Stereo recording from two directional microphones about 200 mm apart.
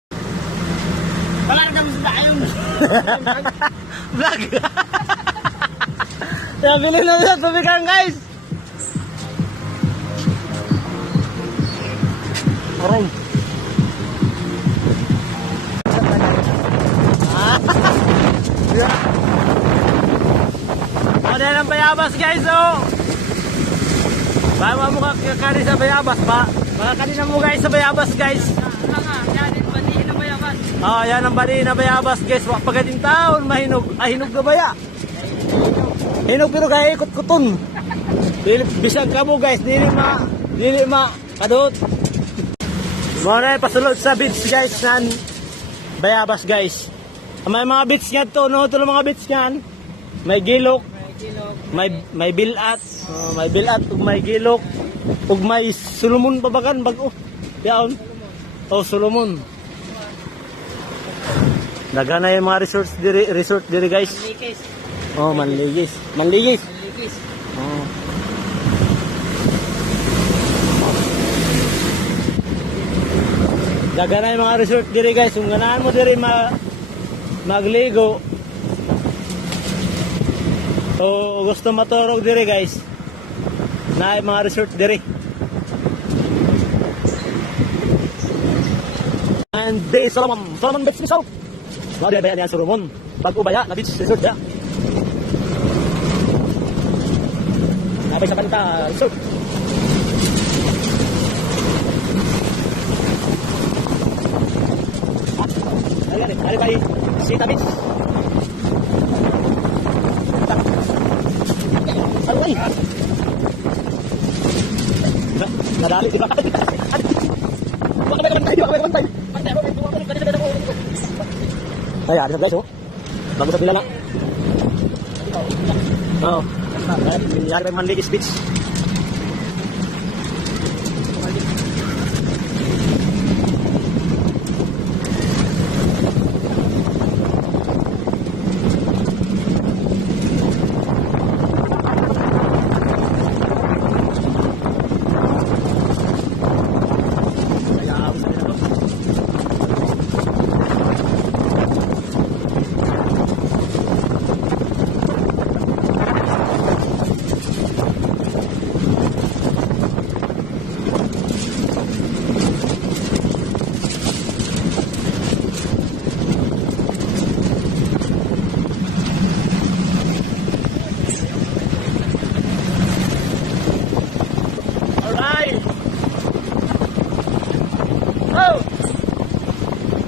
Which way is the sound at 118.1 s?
30° left (ahead or behind).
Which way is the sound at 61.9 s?
10° left (ahead or behind).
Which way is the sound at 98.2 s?
50° left (ahead or behind).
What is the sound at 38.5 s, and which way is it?
Speech, 25° left (ahead or behind).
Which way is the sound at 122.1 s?
20° left (ahead or behind).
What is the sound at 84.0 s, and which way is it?
Speech, 35° left (ahead or behind).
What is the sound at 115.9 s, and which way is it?
Speech, 30° left (ahead or behind).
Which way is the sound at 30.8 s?
Centre (ahead or behind).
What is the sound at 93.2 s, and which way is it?
A man's voice, 10° left (ahead or behind).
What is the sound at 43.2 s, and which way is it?
Speech, 10° left (ahead or behind).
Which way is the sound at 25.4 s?
10° right (ahead or behind).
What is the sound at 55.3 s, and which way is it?
Speech, 20° left (ahead or behind).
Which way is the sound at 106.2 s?
40° left (ahead or behind).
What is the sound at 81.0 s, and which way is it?
Speech, 40° left (ahead or behind).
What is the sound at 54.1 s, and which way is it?
A man's voice, 10° left (ahead or behind).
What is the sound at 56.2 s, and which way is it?
Speech, 40° left (ahead or behind).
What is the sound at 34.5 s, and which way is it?
Speech, 15° left (ahead or behind).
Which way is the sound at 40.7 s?
25° left (ahead or behind).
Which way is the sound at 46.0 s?
20° left (ahead or behind).